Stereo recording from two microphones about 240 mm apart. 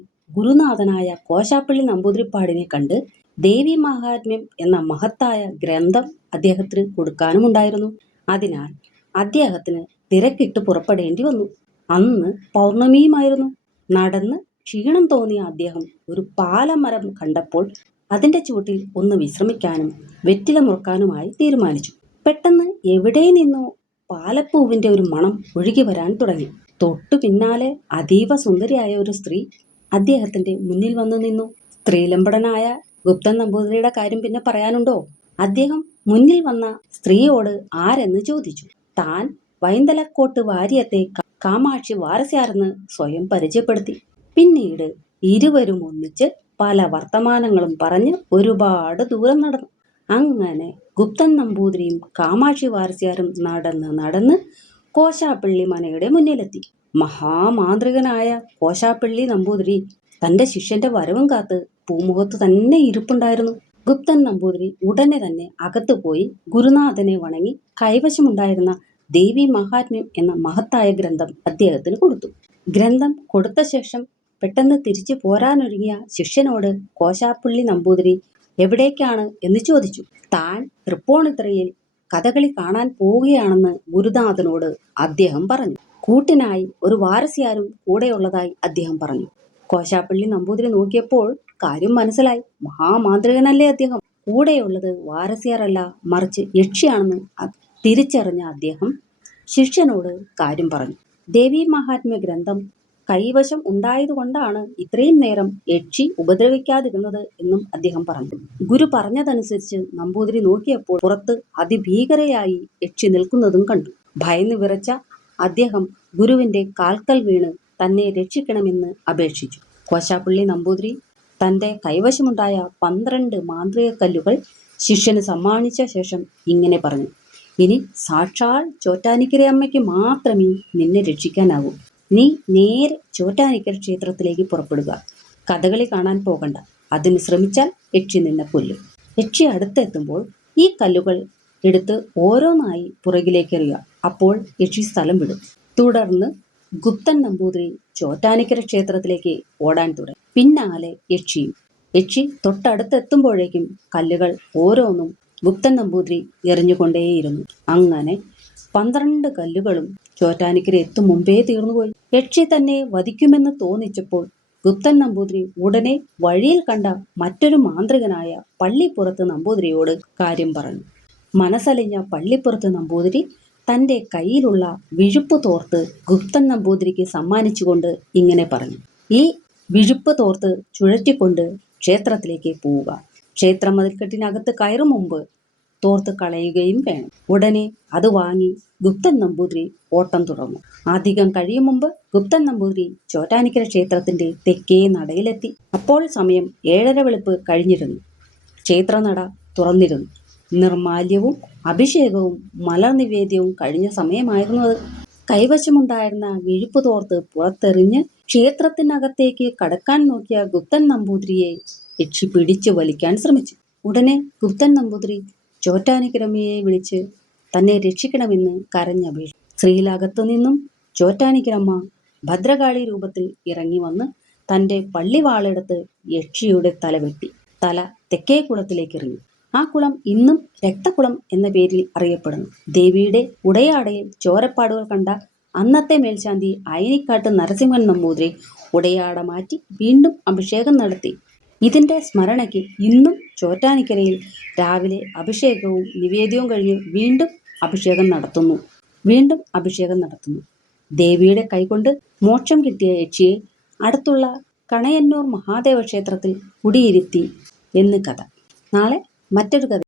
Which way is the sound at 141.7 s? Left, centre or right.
Left.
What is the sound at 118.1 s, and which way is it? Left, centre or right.
Speech, left.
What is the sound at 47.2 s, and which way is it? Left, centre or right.
Speech, left.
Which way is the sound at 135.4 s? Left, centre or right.
Left.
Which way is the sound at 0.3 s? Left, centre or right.
Left.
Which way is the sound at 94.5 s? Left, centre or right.
Left.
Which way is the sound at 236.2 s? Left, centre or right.
Left.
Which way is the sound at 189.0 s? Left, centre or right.
Left.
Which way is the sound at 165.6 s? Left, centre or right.
Left.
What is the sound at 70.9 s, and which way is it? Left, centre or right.
Speech, left.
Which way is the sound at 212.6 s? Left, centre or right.
Left.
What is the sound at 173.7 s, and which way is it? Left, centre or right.
A woman's voice, left.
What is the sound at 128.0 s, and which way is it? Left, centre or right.
Speech, left.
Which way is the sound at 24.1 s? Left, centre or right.
Left.